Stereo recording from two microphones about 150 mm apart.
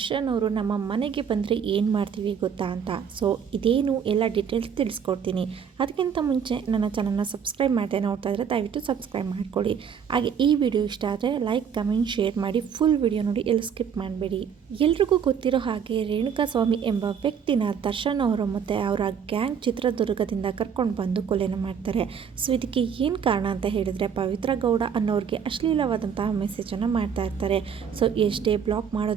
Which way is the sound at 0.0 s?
35° right (ahead or behind).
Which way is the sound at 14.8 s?
35° right (ahead or behind).